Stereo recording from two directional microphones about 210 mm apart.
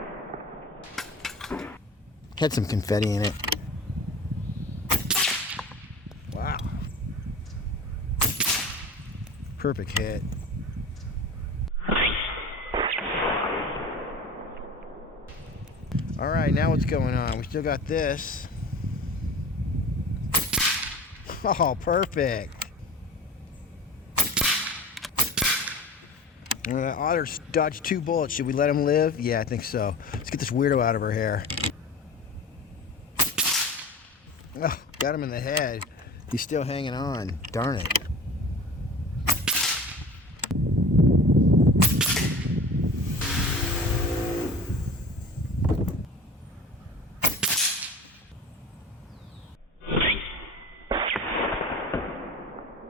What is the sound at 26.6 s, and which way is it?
Speech, 40° left (ahead or behind).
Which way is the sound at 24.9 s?
Centre (ahead or behind).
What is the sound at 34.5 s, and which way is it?
Speech, 45° left (ahead or behind).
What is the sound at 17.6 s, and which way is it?
Speech, 45° left (ahead or behind).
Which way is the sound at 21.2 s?
45° left (ahead or behind).